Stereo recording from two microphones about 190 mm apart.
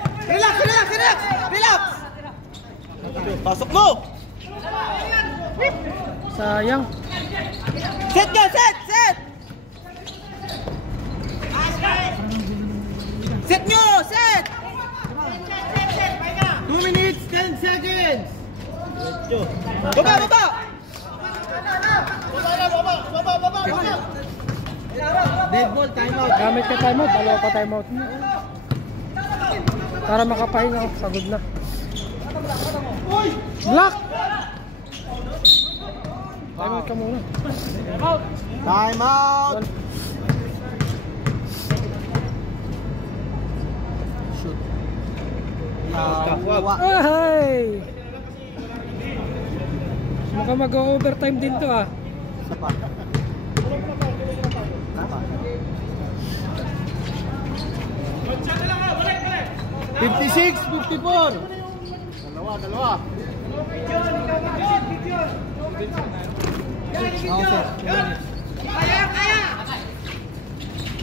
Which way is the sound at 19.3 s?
35° right (ahead or behind).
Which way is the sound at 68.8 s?
60° left (ahead or behind).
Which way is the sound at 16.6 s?
60° right (ahead or behind).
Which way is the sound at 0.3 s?
65° left (ahead or behind).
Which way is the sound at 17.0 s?
50° right (ahead or behind).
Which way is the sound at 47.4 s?
20° left (ahead or behind).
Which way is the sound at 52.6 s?
10° right (ahead or behind).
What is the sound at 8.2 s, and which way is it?
Speech, 40° left (ahead or behind).